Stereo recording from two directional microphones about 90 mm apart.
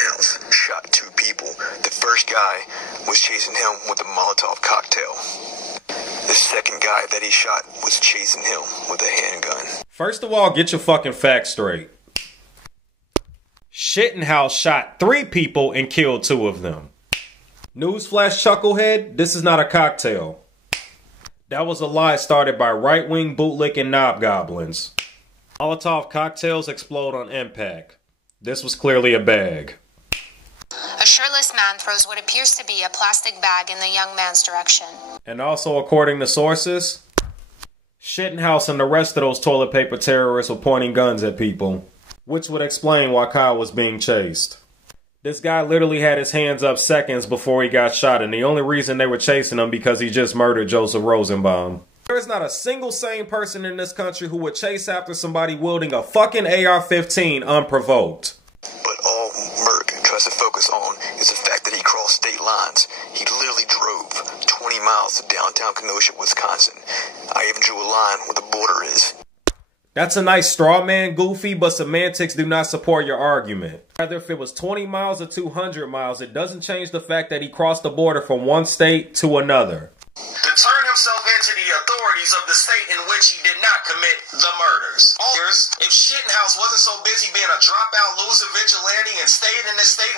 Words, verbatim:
house, shot two people. The first guy was chasing him with a Molotov cocktail. The second guy that he shot was chasing him with a handgun. First of all, get your fucking facts straight. Shittenhouse shot three people and killed two of them. Newsflash, Chucklehead, this is not a cocktail. That was a lie started by right-wing bootlick and knobgoblins. Molotov cocktails explode on impact. This was clearly a bag. A shirtless man throws what appears to be a plastic bag in the young man's direction. And also, according to sources, Shittenhouse and the rest of those toilet paper terrorists were pointing guns at people, which would explain why Kyle was being chased. This guy literally had his hands up seconds before he got shot, and the only reason they were chasing him because he just murdered Joseph Rosenbaum. There's not a single sane person in this country who would chase after somebody wielding a fucking A R fifteen unprovoked. But all Merck tries to focus on is the fact that he crossed state lines. He literally drove twenty miles to downtown Kenosha, Wisconsin. I even drew a line where the border is. That's a nice straw man, Goofy, but semantics do not support your argument. Whether if it was twenty miles or two hundred miles, it doesn't change the fact that he crossed the border from one state to another. To turn himself into the authorities of the state in which he did not commit the murders. If Shittenhouse wasn't so busy being a dropout loser vigilante and stayed in this state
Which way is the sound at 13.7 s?
5° right (ahead or behind).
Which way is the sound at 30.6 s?
45° right (ahead or behind).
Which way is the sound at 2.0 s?
25° right (ahead or behind).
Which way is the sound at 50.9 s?
5° left (ahead or behind).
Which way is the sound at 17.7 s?
25° left (ahead or behind).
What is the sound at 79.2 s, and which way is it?
Speech, 30° right (ahead or behind).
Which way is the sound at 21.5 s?
20° left (ahead or behind).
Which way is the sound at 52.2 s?
5° right (ahead or behind).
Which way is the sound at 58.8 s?
25° right (ahead or behind).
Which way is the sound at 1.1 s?
25° right (ahead or behind).